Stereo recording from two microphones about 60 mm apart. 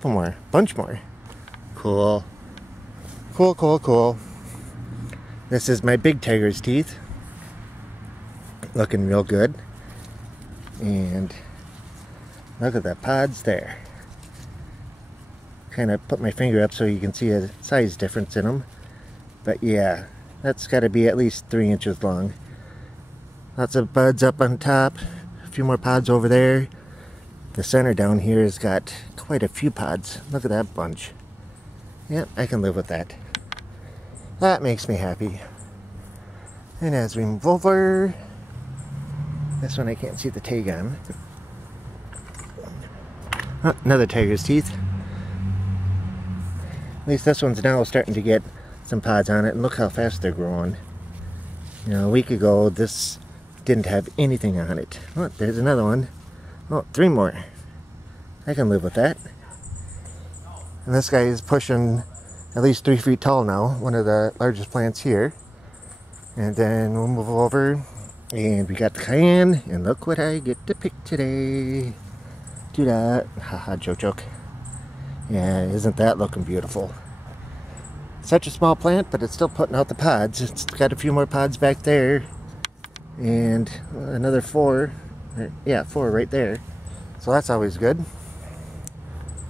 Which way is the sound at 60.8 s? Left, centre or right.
Centre.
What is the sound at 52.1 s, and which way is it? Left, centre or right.
Speech, centre.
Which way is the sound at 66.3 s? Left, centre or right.
Centre.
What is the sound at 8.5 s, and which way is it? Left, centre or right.
Speech, centre.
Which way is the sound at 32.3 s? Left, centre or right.
Centre.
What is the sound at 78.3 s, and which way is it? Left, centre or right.
Speech, centre.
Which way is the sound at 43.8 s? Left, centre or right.
Right.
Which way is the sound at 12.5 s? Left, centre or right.
Centre.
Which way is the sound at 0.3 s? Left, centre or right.
Centre.